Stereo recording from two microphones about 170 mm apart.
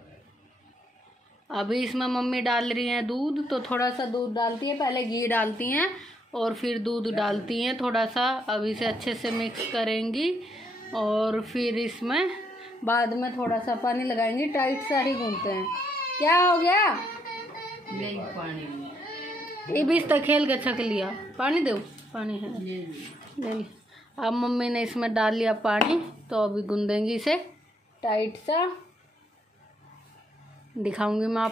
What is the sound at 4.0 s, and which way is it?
A woman's voice, 25° left (ahead or behind).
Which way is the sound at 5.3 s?
10° left (ahead or behind).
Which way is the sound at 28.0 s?
25° left (ahead or behind).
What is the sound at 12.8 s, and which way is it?
A woman's voice, 15° left (ahead or behind).